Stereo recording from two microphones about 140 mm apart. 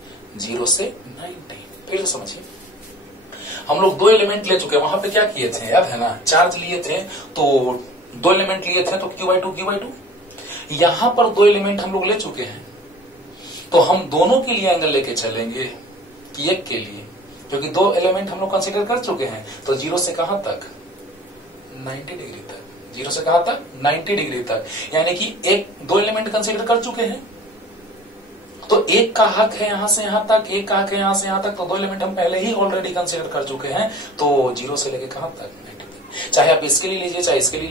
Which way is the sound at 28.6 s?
30° left (ahead or behind).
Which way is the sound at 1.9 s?
30° left (ahead or behind).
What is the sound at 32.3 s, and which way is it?
Speech, 30° left (ahead or behind).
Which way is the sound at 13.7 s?
30° left (ahead or behind).